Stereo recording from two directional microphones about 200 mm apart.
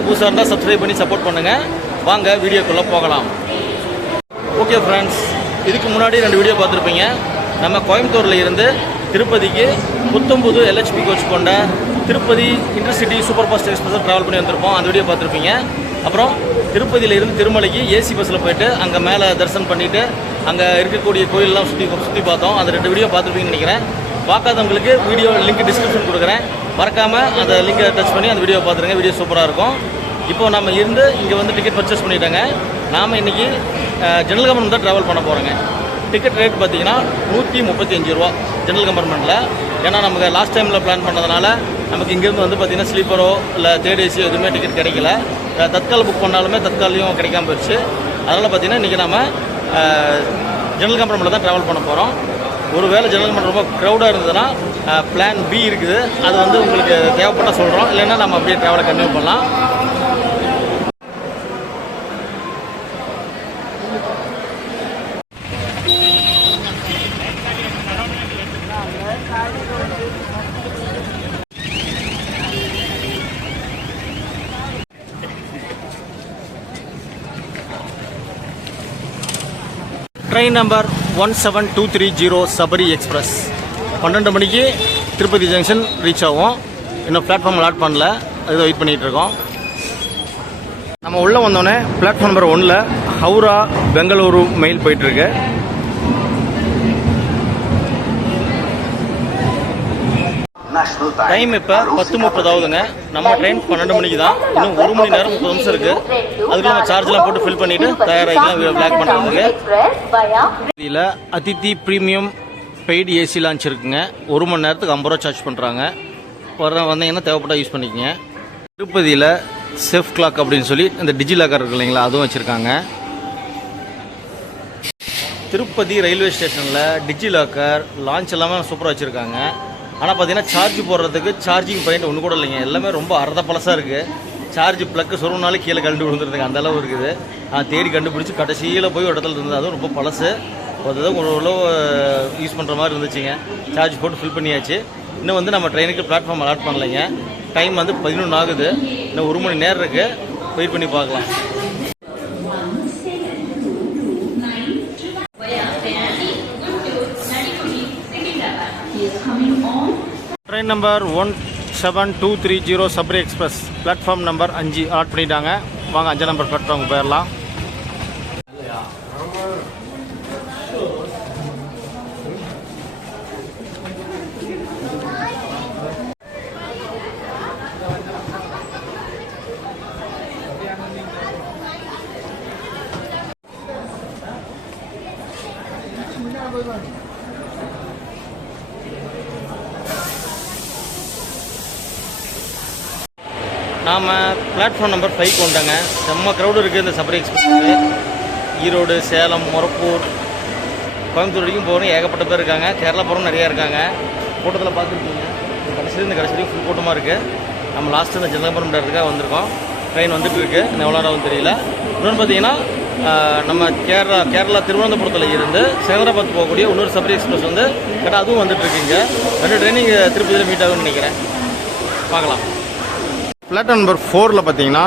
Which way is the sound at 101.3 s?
Centre (ahead or behind).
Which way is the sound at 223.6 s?
Centre (ahead or behind).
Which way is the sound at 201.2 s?
Centre (ahead or behind).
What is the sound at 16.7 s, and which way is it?
Speech, centre (ahead or behind).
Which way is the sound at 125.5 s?
Centre (ahead or behind).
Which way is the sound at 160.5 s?
Centre (ahead or behind).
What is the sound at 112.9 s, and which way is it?
Speech, centre (ahead or behind).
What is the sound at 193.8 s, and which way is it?
Speech, centre (ahead or behind).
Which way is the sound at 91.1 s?
5° right (ahead or behind).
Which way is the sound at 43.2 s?
Centre (ahead or behind).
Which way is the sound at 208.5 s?
5° left (ahead or behind).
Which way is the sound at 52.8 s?
Centre (ahead or behind).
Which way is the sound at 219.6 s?
5° left (ahead or behind).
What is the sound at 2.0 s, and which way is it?
Speech, centre (ahead or behind).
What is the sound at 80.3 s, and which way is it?
Speech, centre (ahead or behind).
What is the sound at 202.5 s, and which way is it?
Speech, 5° left (ahead or behind).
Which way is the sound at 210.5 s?
5° left (ahead or behind).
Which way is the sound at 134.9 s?
Centre (ahead or behind).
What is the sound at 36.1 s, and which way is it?
Speech, centre (ahead or behind).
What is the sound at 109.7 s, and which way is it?
Speech, 15° right (ahead or behind).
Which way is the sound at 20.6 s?
Centre (ahead or behind).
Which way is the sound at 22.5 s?
Centre (ahead or behind).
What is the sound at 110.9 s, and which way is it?
Speech, centre (ahead or behind).